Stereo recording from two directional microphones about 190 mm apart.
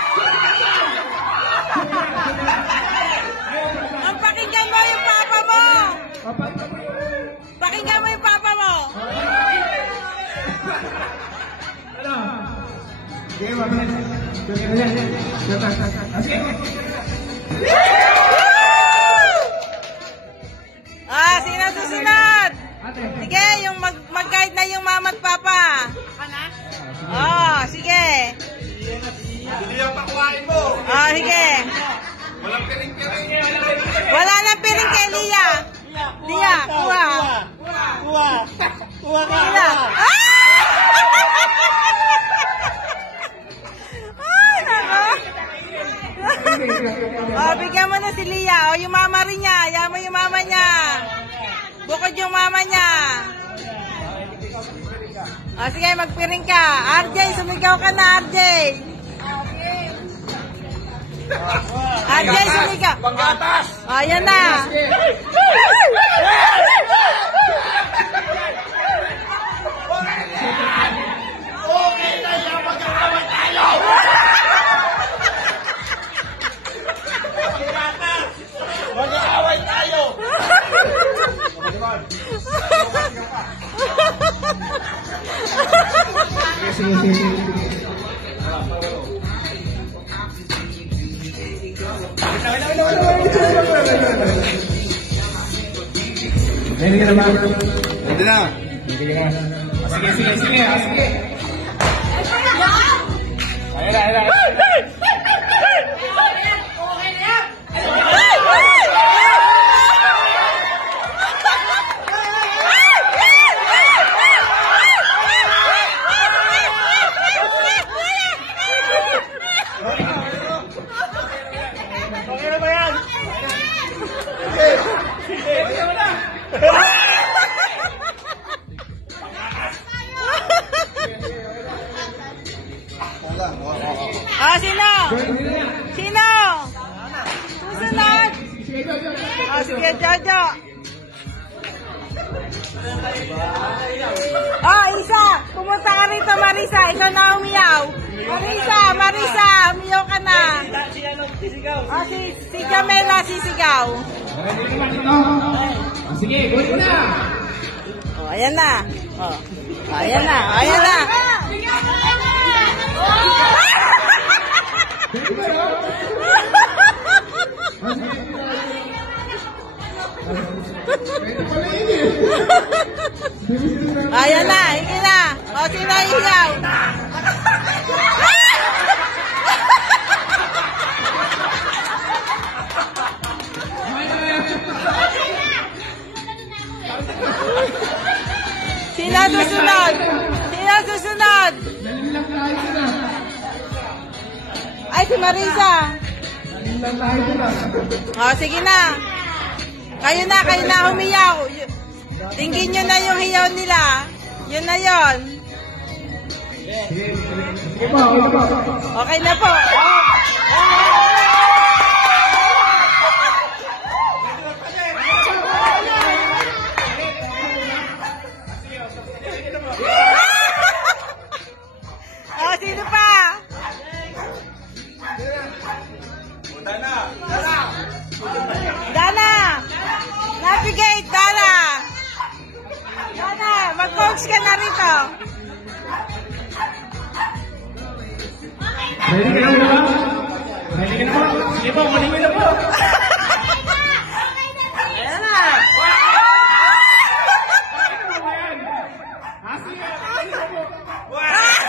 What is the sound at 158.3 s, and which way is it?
Speech, 15° right (ahead or behind).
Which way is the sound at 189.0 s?
Centre (ahead or behind).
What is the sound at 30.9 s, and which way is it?
Speech, 5° left (ahead or behind).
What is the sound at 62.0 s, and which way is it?
Speech, 5° left (ahead or behind).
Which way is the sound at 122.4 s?
10° right (ahead or behind).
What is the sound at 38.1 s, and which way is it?
Speech, 40° right (ahead or behind).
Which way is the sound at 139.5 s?
10° left (ahead or behind).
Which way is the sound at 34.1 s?
Centre (ahead or behind).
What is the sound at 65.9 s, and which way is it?
Snicker, centre (ahead or behind).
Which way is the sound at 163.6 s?
10° left (ahead or behind).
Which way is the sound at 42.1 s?
15° left (ahead or behind).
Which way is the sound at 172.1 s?
Centre (ahead or behind).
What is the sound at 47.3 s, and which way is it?
Speech, 10° left (ahead or behind).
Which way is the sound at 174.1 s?
Centre (ahead or behind).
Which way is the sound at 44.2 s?
10° left (ahead or behind).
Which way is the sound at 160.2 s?
10° right (ahead or behind).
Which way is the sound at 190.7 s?
Centre (ahead or behind).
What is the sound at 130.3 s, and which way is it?
Snicker, 5° left (ahead or behind).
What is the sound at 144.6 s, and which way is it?
A woman's voice, 10° left (ahead or behind).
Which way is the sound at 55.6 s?
5° right (ahead or behind).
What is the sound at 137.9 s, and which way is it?
Chatter, 20° left (ahead or behind).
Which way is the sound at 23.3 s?
Centre (ahead or behind).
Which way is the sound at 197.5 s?
Centre (ahead or behind).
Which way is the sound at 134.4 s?
10° left (ahead or behind).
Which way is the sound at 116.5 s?
Centre (ahead or behind).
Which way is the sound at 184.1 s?
Centre (ahead or behind).